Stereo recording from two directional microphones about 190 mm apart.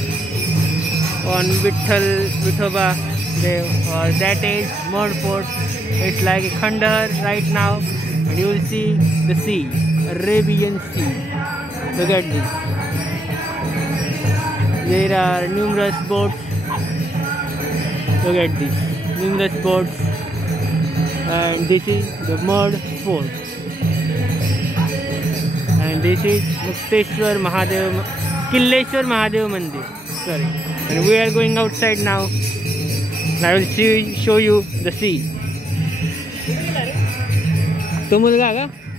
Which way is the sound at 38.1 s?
50° left (ahead or behind).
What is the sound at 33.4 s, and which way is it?
Speech, 15° left (ahead or behind).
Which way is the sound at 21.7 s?
20° left (ahead or behind).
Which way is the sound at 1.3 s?
5° left (ahead or behind).